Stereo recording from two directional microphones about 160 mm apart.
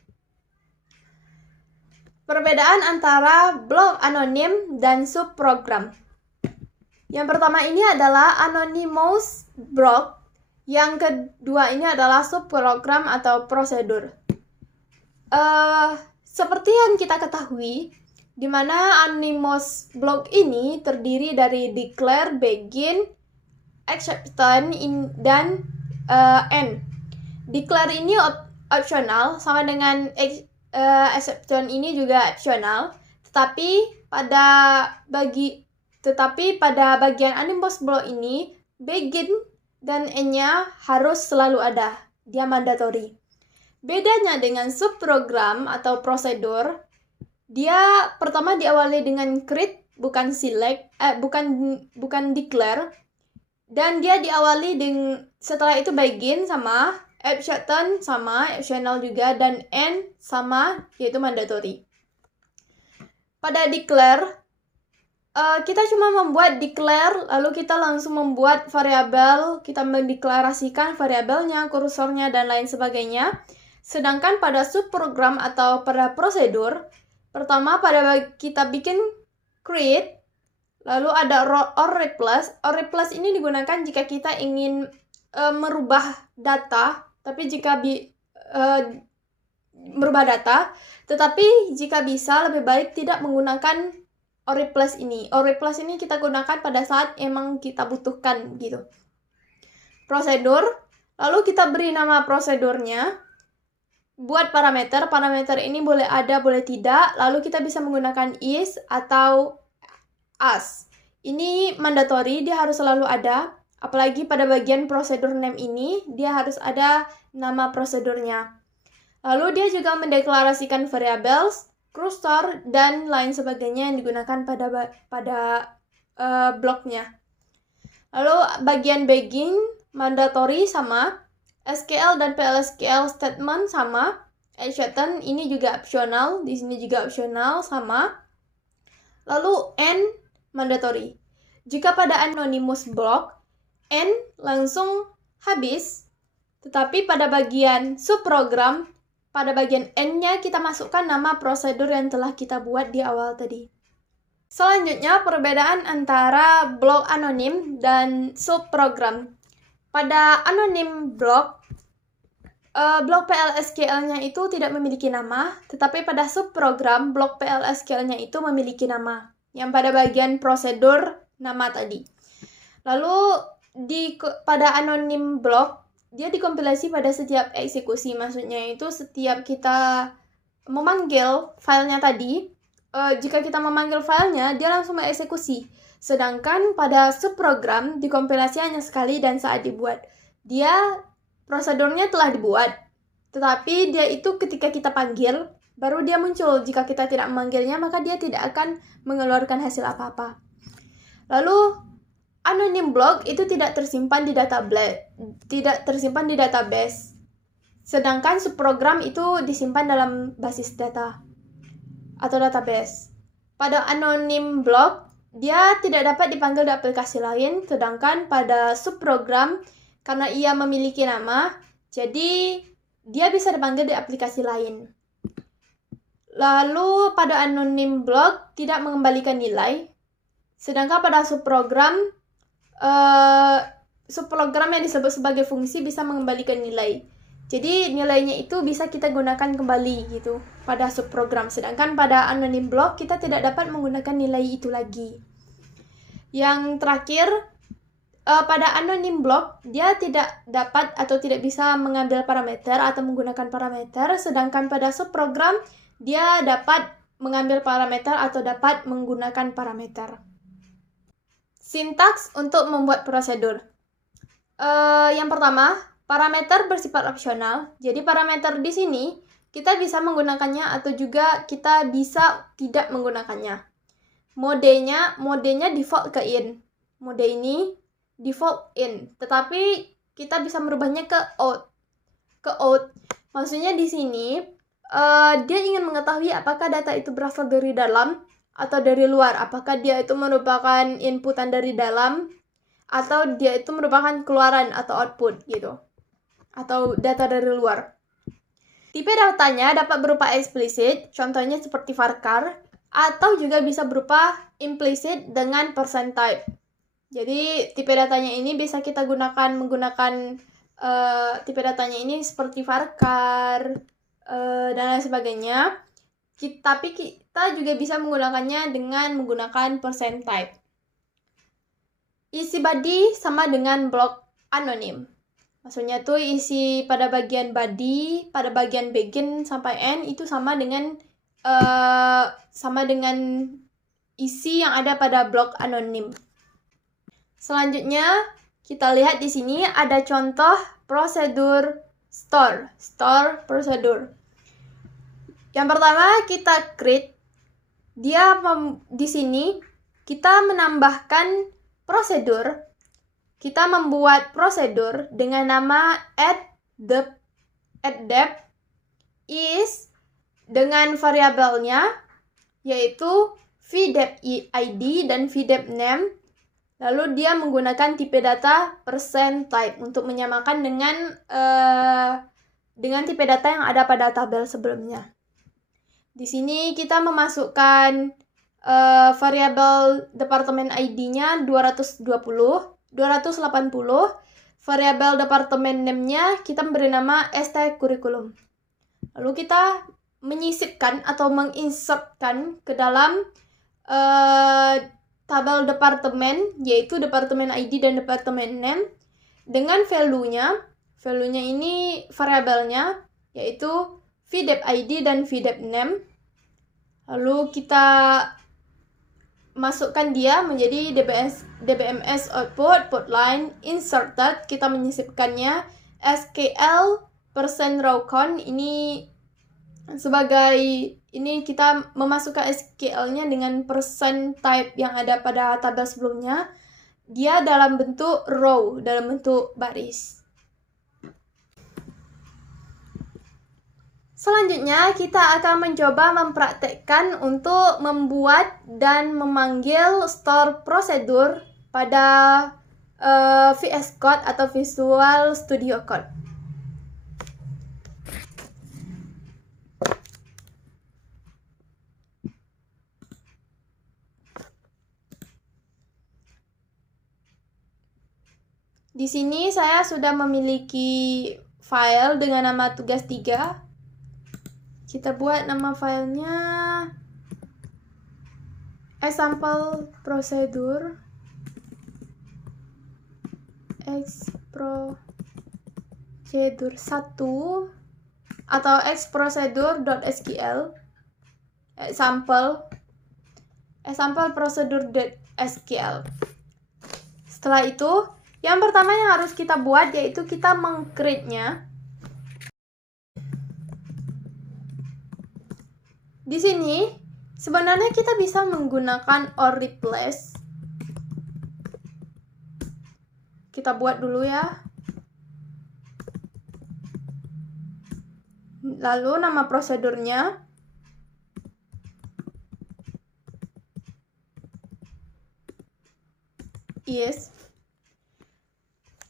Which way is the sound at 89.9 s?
25° right (ahead or behind).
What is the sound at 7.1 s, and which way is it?
Speech, 20° right (ahead or behind).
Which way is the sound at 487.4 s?
25° right (ahead or behind).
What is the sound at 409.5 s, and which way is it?
A woman's voice, 25° right (ahead or behind).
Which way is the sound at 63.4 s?
20° right (ahead or behind).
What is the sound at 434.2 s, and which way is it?
A woman's voice, 15° right (ahead or behind).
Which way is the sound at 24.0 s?
20° right (ahead or behind).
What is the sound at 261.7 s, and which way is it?
A woman's voice, 20° right (ahead or behind).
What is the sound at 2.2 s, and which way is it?
Speech, 25° right (ahead or behind).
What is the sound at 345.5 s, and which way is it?
A woman's voice, 15° right (ahead or behind).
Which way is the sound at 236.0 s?
25° right (ahead or behind).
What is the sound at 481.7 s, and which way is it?
A woman's voice, 20° right (ahead or behind).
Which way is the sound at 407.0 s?
25° right (ahead or behind).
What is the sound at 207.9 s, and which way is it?
A woman's voice, 20° right (ahead or behind).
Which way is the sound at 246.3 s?
25° right (ahead or behind).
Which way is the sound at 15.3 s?
25° right (ahead or behind).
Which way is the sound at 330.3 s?
25° right (ahead or behind).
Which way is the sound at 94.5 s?
20° right (ahead or behind).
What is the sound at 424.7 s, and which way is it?
A woman's voice, 25° right (ahead or behind).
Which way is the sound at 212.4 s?
25° right (ahead or behind).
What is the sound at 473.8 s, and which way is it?
A woman's voice, 20° right (ahead or behind).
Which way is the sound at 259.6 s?
20° right (ahead or behind).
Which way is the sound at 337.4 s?
25° right (ahead or behind).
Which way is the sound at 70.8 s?
25° right (ahead or behind).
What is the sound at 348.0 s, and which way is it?
A woman's voice, 20° right (ahead or behind).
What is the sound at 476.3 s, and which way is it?
A woman's voice, 20° right (ahead or behind).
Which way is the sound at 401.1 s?
25° right (ahead or behind).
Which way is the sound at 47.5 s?
25° right (ahead or behind).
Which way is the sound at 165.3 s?
25° right (ahead or behind).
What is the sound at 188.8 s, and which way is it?
A woman's voice, 20° right (ahead or behind).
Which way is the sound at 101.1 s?
20° right (ahead or behind).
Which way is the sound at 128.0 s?
25° right (ahead or behind).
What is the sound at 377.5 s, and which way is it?
Speech, 25° right (ahead or behind).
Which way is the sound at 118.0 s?
25° right (ahead or behind).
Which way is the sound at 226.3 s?
25° right (ahead or behind).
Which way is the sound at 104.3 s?
25° right (ahead or behind).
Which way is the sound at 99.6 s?
20° right (ahead or behind).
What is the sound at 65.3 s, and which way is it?
A woman's voice, 20° right (ahead or behind).